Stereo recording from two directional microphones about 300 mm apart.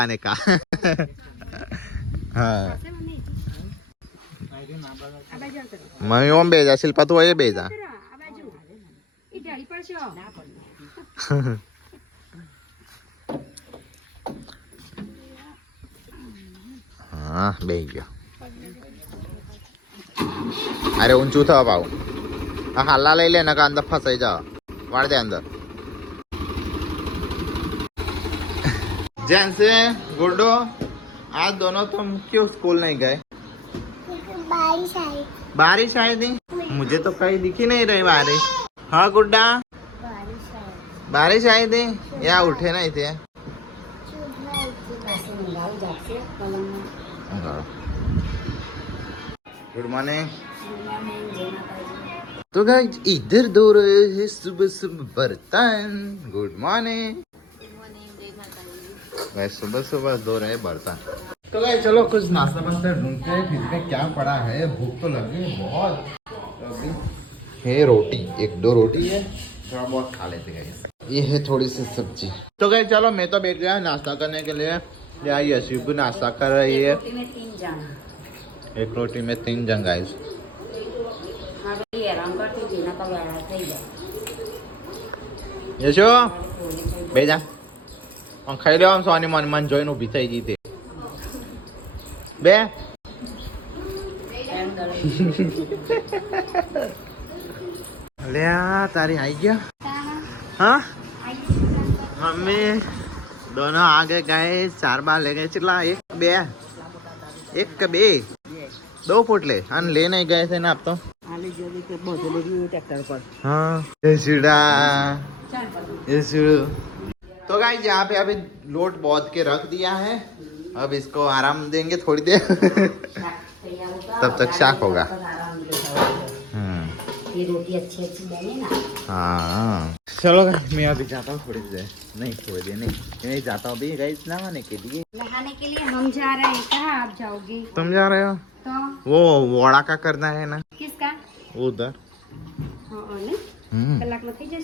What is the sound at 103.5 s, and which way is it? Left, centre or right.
Speech, centre.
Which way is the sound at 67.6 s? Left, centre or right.
Centre.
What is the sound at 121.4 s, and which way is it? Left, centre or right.
Speech, centre.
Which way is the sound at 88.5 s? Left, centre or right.
Centre.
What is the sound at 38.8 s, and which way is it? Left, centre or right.
Speech, centre.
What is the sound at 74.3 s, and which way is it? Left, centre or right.
Speech, centre.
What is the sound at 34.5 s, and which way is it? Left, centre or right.
A child's voice, centre.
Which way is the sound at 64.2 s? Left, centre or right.
Centre.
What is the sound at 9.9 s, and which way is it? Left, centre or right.
Speech, centre.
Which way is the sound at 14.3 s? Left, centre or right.
Centre.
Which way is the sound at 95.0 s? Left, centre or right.
Centre.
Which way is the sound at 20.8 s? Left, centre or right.
Centre.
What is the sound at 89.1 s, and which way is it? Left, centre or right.
A man's voice, centre.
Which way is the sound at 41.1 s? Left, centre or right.
Centre.